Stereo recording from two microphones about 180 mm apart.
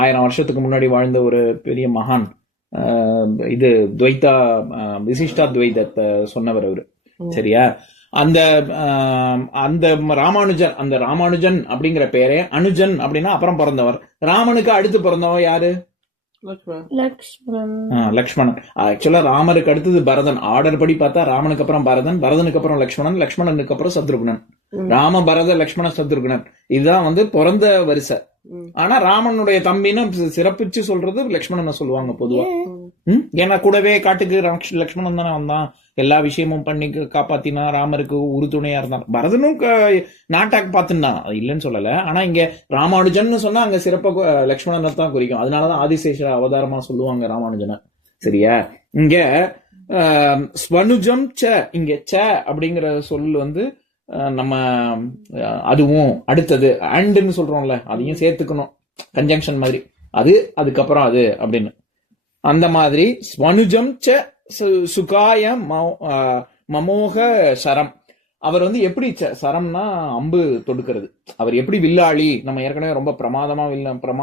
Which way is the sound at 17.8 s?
40° left (ahead or behind).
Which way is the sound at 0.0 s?
40° left (ahead or behind).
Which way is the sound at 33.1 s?
35° left (ahead or behind).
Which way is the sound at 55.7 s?
35° left (ahead or behind).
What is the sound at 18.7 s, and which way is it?
Speech, 40° left (ahead or behind).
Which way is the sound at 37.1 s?
40° left (ahead or behind).